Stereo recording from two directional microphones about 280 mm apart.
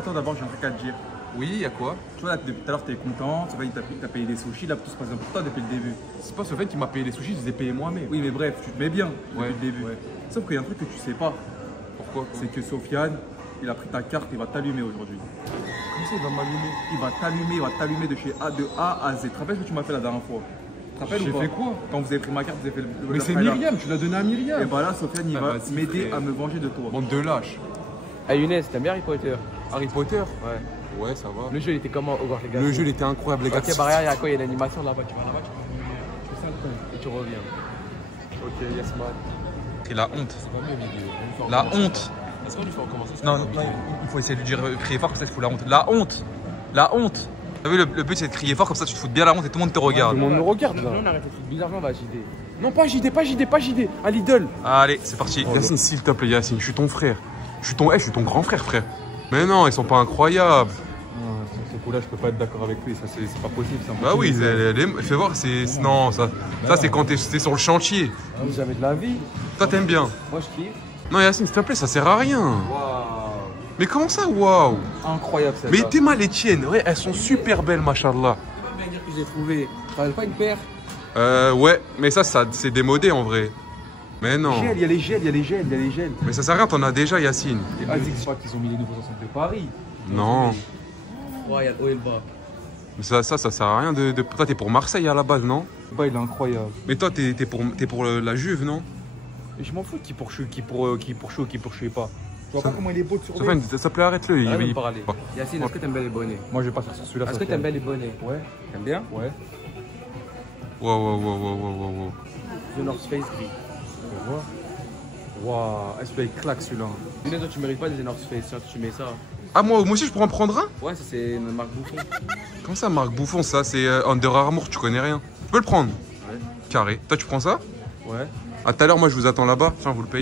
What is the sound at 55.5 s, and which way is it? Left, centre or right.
A man's voice, centre.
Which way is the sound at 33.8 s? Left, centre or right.
Centre.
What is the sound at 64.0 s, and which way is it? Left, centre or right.
A man's voice, centre.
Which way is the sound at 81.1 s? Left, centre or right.
Centre.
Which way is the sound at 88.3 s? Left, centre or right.
Centre.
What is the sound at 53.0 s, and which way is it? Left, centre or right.
A man's voice, centre.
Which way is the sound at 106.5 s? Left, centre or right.
Centre.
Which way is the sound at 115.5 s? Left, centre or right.
Centre.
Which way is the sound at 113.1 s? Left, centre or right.
Centre.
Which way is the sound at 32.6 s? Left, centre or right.
Centre.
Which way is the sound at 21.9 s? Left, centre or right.
Centre.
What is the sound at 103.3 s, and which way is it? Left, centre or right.
Speech, centre.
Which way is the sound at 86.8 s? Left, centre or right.
Centre.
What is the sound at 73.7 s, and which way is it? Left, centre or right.
Speech, centre.